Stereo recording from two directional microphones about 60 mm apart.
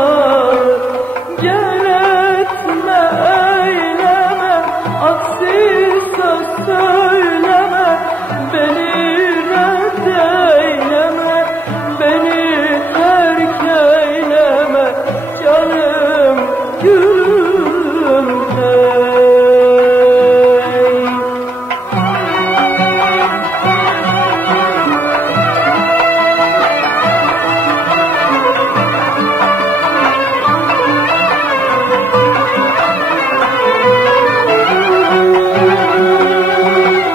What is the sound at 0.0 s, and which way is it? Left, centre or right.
Music, left.